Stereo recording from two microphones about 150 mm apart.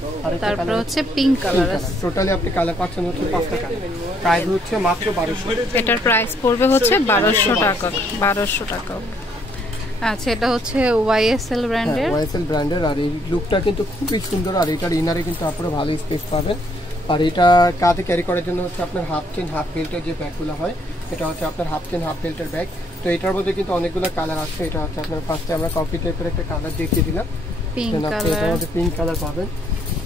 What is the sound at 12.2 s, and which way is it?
Speech, 25° left (ahead or behind).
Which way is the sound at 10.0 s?
Centre (ahead or behind).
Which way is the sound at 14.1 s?
25° left (ahead or behind).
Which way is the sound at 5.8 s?
15° left (ahead or behind).